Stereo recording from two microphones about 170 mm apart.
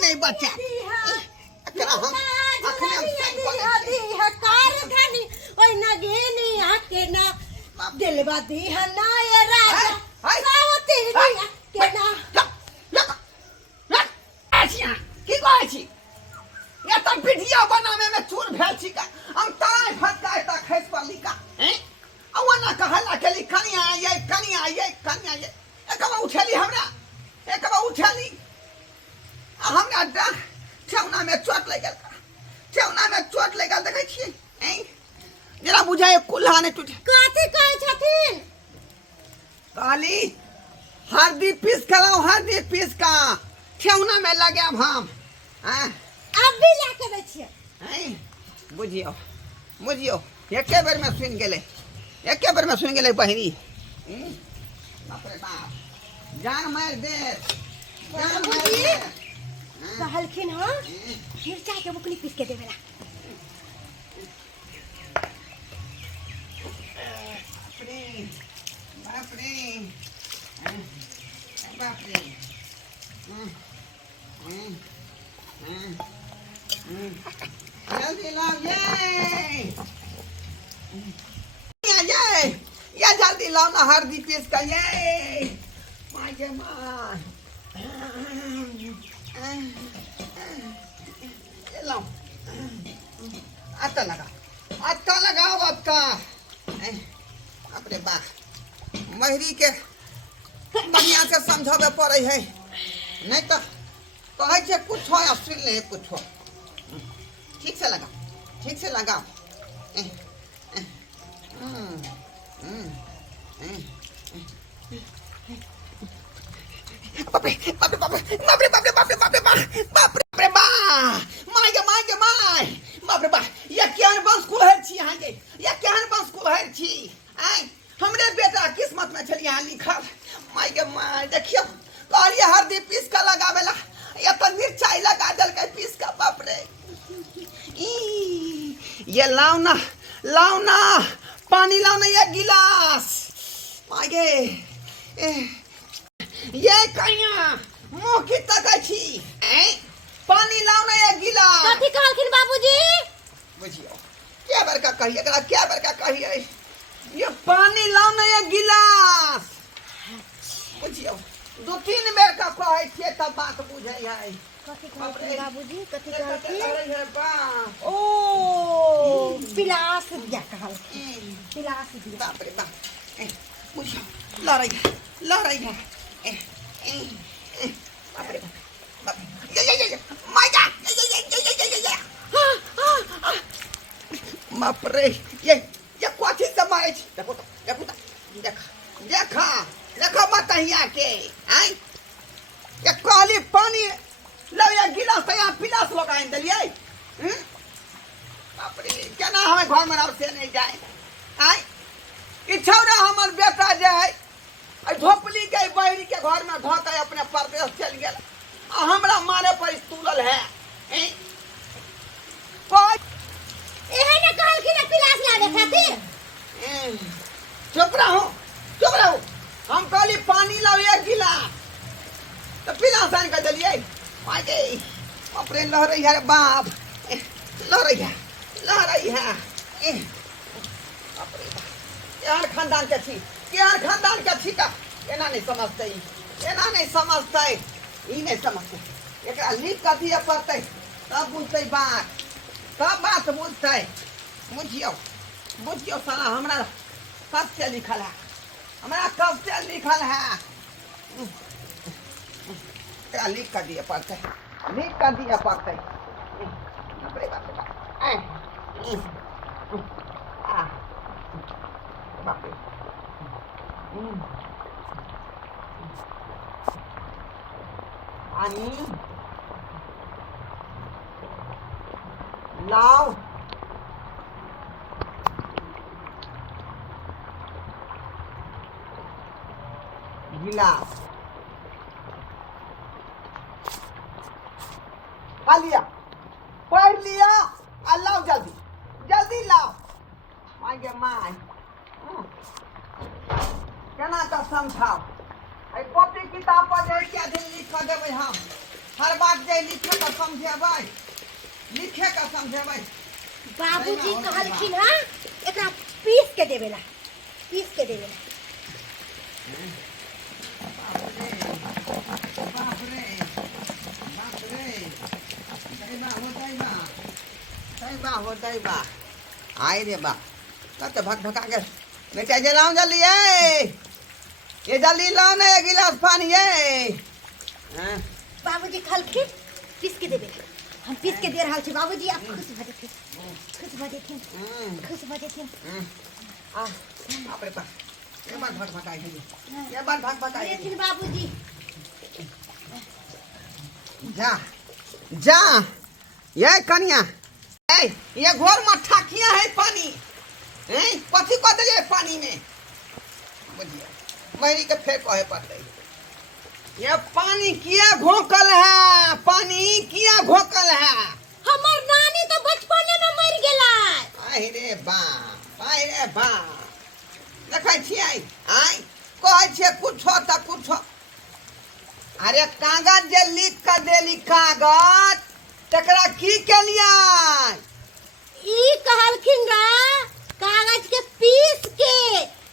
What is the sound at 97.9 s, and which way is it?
A man's voice, 40° right (ahead or behind).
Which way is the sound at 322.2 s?
20° right (ahead or behind).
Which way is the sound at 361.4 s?
Centre (ahead or behind).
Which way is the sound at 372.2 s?
20° right (ahead or behind).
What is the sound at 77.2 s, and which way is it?
Speech, 5° right (ahead or behind).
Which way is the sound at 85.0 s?
40° left (ahead or behind).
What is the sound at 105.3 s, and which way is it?
Speech, 30° right (ahead or behind).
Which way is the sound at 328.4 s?
15° right (ahead or behind).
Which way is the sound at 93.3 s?
Centre (ahead or behind).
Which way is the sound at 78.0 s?
35° left (ahead or behind).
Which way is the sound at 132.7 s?
65° right (ahead or behind).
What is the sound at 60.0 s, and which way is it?
Speech, 15° right (ahead or behind).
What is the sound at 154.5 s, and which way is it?
Speech, 25° right (ahead or behind).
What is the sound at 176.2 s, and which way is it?
Speech, 60° right (ahead or behind).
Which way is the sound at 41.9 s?
40° right (ahead or behind).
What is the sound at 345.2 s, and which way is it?
Speech, 20° right (ahead or behind).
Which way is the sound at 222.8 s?
Centre (ahead or behind).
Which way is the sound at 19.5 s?
20° left (ahead or behind).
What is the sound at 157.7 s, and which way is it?
A woman's voice, centre (ahead or behind).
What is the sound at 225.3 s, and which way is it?
Speech, 20° right (ahead or behind).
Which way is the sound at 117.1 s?
15° right (ahead or behind).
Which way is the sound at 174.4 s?
40° right (ahead or behind).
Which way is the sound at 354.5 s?
60° right (ahead or behind).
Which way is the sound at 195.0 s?
Centre (ahead or behind).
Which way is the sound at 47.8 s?
15° right (ahead or behind).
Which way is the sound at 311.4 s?
20° right (ahead or behind).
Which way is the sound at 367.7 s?
65° right (ahead or behind).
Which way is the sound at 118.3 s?
35° right (ahead or behind).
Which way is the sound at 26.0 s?
Centre (ahead or behind).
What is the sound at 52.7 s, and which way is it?
Speech, centre (ahead or behind).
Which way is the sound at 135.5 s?
65° right (ahead or behind).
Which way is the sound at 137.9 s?
20° right (ahead or behind).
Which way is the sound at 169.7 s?
10° right (ahead or behind).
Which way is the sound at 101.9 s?
40° right (ahead or behind).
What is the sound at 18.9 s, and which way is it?
Chuckle, centre (ahead or behind).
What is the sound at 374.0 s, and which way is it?
A woman's voice, 20° right (ahead or behind).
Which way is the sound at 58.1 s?
25° right (ahead or behind).